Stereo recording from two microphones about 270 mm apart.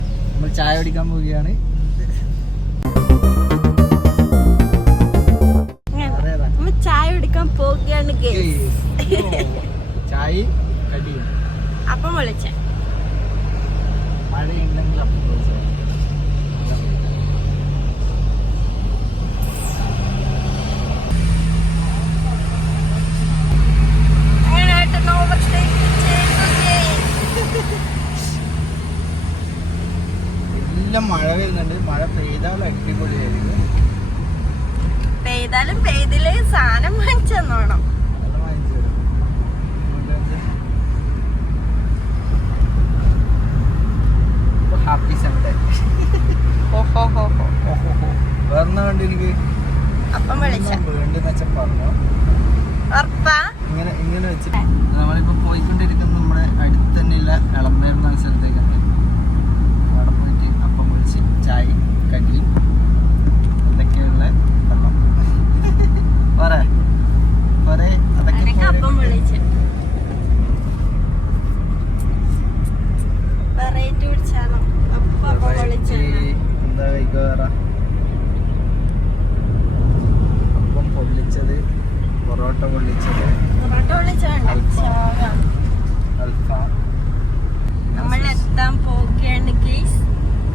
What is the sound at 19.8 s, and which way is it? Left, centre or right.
Vehicle, centre.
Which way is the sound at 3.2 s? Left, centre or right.
Centre.